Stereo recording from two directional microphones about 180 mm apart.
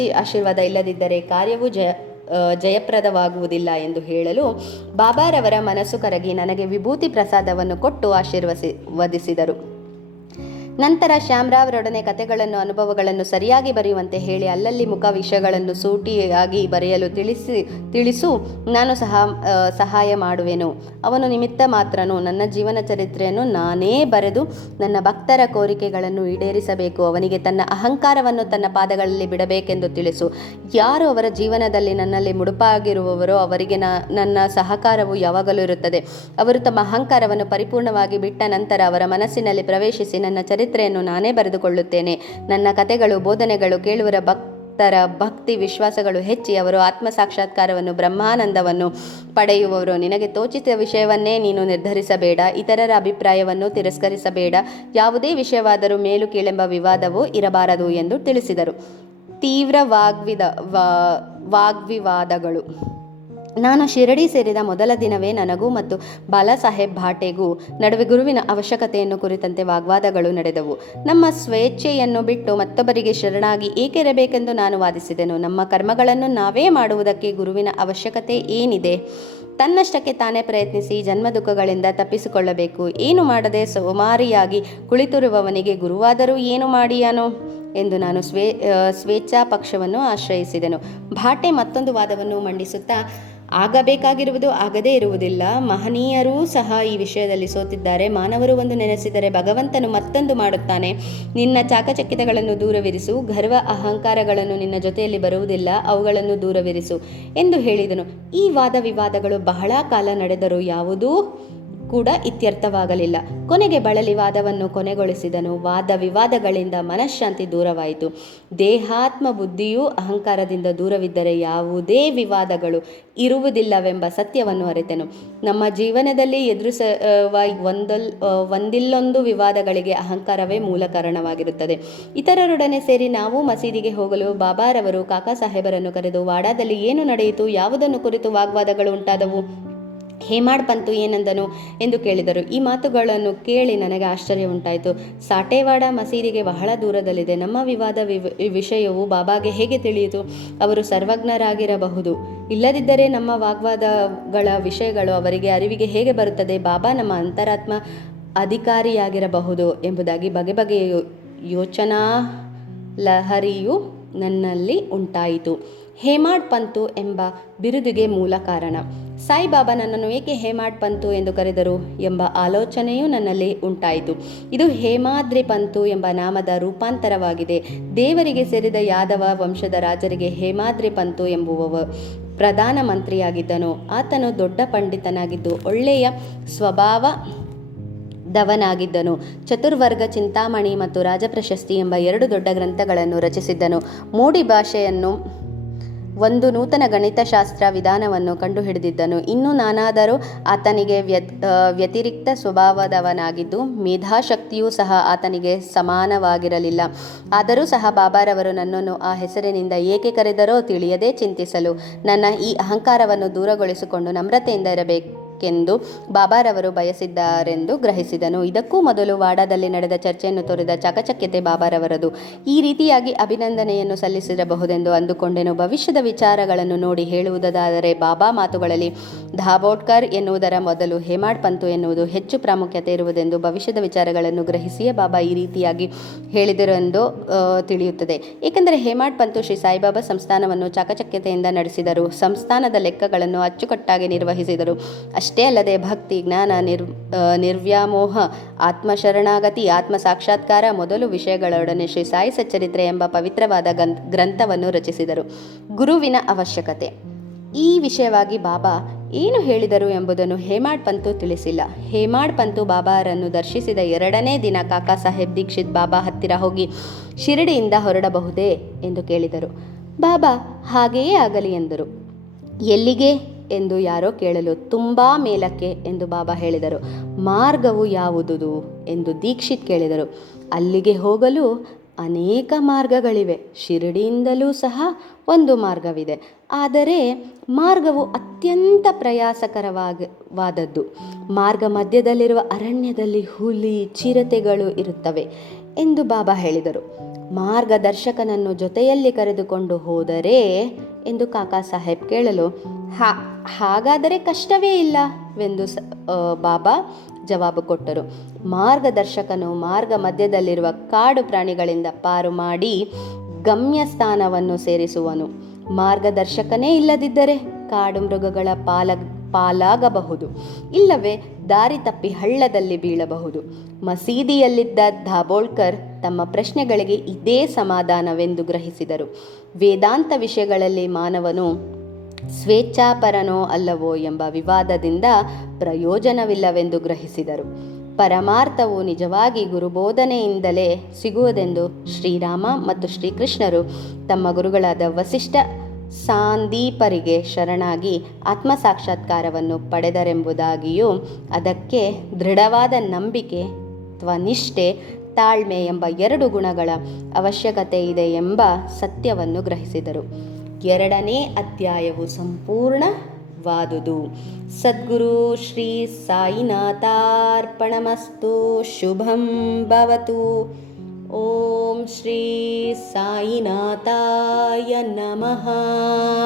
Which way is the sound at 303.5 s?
30° left (ahead or behind).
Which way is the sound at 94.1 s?
35° left (ahead or behind).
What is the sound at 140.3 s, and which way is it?
A woman's voice, 30° left (ahead or behind).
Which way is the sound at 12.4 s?
35° left (ahead or behind).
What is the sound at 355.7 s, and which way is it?
A woman's voice, 30° left (ahead or behind).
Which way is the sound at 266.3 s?
25° left (ahead or behind).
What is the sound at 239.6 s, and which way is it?
A woman's voice, 30° left (ahead or behind).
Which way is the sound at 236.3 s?
25° left (ahead or behind).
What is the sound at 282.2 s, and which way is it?
Speech, 25° left (ahead or behind).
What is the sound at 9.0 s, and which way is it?
A woman's voice, 10° left (ahead or behind).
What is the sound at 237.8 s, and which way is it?
A woman's voice, 5° left (ahead or behind).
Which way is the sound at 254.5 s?
5° left (ahead or behind).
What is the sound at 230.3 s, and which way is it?
Speech, 25° left (ahead or behind).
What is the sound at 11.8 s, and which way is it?
A woman's voice, 10° left (ahead or behind).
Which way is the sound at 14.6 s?
30° left (ahead or behind).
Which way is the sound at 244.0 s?
Centre (ahead or behind).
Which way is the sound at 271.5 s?
30° left (ahead or behind).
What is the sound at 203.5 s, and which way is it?
A woman's voice, 20° left (ahead or behind).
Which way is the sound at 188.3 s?
25° left (ahead or behind).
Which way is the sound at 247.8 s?
25° left (ahead or behind).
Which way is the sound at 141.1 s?
30° left (ahead or behind).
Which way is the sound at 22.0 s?
30° left (ahead or behind).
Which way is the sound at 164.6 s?
30° left (ahead or behind).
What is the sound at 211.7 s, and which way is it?
Speech, 25° left (ahead or behind).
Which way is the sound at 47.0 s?
30° left (ahead or behind).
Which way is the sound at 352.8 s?
25° left (ahead or behind).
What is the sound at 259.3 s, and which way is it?
A woman's voice, 30° left (ahead or behind).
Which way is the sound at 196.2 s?
20° left (ahead or behind).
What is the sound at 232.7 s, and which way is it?
A woman's voice, centre (ahead or behind).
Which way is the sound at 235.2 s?
Centre (ahead or behind).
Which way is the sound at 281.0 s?
25° left (ahead or behind).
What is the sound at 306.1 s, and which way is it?
A woman's voice, 30° left (ahead or behind).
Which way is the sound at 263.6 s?
5° left (ahead or behind).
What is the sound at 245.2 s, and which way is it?
A woman's voice, 25° left (ahead or behind).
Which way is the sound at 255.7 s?
30° left (ahead or behind).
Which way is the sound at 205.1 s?
25° left (ahead or behind).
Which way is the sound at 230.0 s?
Centre (ahead or behind).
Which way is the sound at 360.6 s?
35° left (ahead or behind).